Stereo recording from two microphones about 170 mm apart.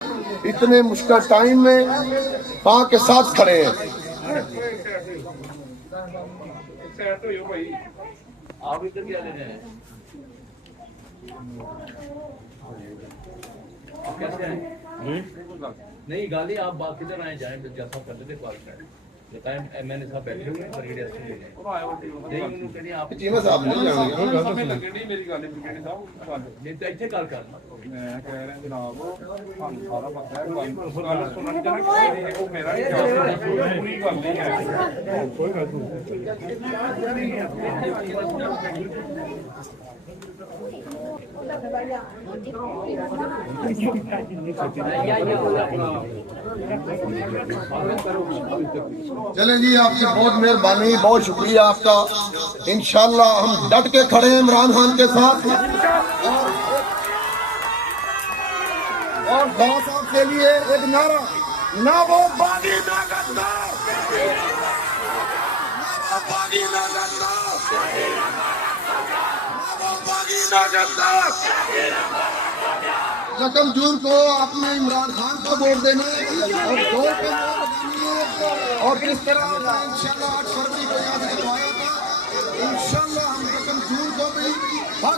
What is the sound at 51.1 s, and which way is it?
A man's voice, 40° right (ahead or behind).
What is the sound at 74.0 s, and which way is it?
A man's voice, 25° right (ahead or behind).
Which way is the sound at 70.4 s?
10° left (ahead or behind).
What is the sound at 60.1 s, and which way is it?
A man's voice, 50° right (ahead or behind).